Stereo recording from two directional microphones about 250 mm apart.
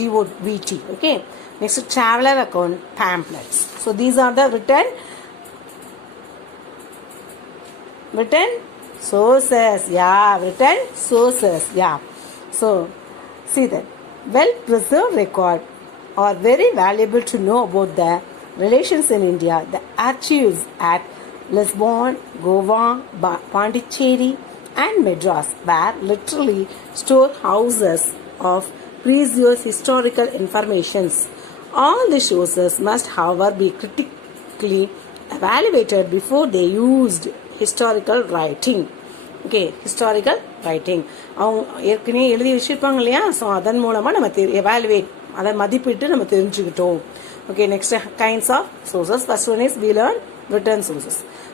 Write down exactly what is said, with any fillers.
V T. Okay. Next, traveler account pamphlets. So these are the written written sources. Yeah, written sources. Yeah. So see that well preserved record are very valuable to know about the relations in India. The archives at Lisbon, Goa, Pondicherry and Madras were literally storehouses of precious historical informations. All the sources must, however, be critically evaluated before they used historical writing. Okay, historical writing. அவங்க ஏற்கனவே எழுதி வச்சிருப்பாங்க இல்லையா, so அதன் மூலமாக நம்ம தெரி evaluate அதை மதிப்பிட்டு நம்ம தெரிஞ்சுக்கிட்டோம். Okay, next kinds of sources. First one is we learn written sources.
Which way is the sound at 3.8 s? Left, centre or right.
Centre.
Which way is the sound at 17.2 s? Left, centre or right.
Centre.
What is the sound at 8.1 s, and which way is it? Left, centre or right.
Speech, centre.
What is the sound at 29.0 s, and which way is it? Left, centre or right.
A woman's voice, centre.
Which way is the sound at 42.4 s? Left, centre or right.
Centre.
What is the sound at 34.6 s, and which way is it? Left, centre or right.
Speech, centre.